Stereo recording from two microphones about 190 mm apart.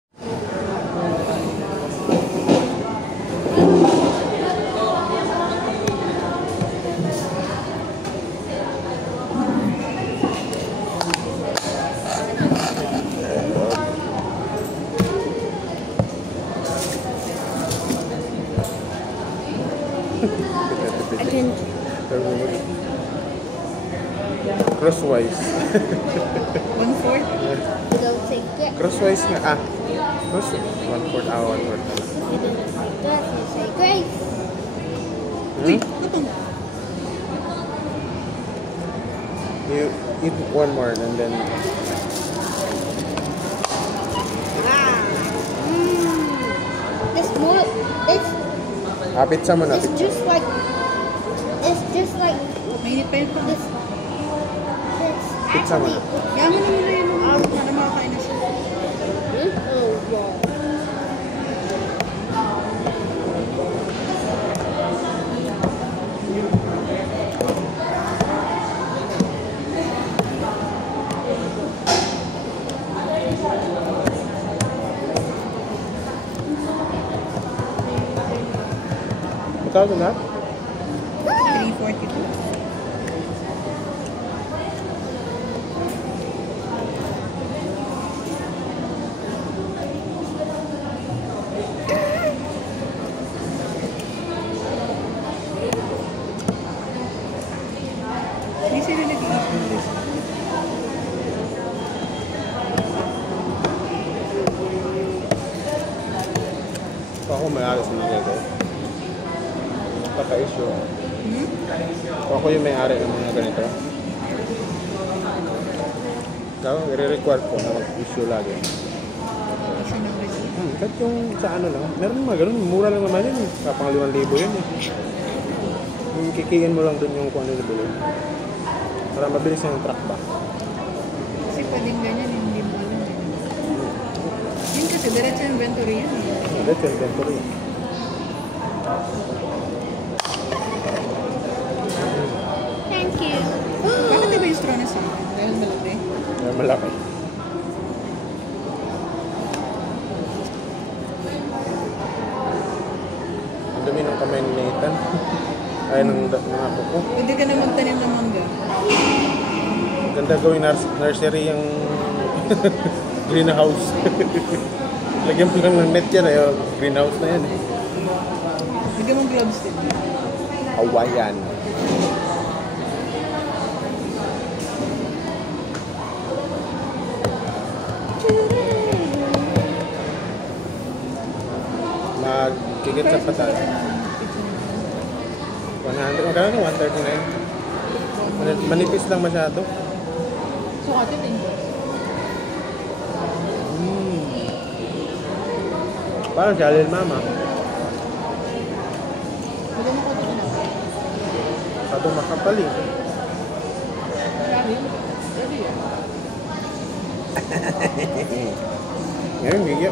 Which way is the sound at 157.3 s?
65° right (ahead or behind).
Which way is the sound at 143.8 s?
40° left (ahead or behind).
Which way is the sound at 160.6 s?
5° left (ahead or behind).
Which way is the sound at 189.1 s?
5° left (ahead or behind).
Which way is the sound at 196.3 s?
Centre (ahead or behind).